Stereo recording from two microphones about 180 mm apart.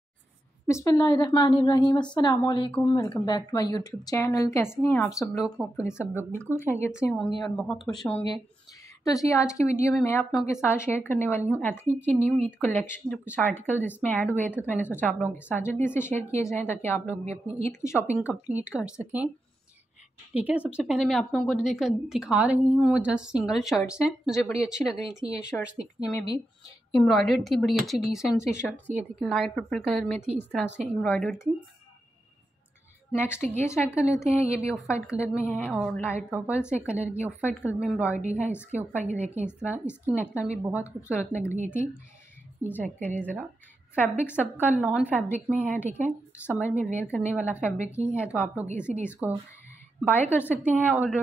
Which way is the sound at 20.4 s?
10° right (ahead or behind).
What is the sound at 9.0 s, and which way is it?
Speech, 20° left (ahead or behind).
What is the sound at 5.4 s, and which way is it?
Speech, 5° right (ahead or behind).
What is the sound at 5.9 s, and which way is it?
Speech, 15° left (ahead or behind).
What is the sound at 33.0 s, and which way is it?
A woman's voice, 10° left (ahead or behind).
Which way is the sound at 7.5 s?
Centre (ahead or behind).